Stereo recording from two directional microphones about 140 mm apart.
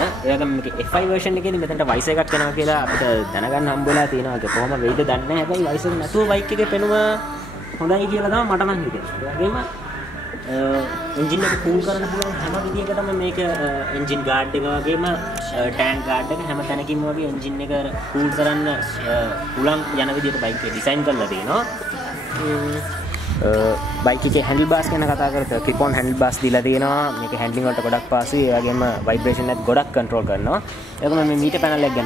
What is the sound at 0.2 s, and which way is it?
Speech, centre (ahead or behind).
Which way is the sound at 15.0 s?
Centre (ahead or behind).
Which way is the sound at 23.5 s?
25° left (ahead or behind).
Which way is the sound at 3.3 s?
25° left (ahead or behind).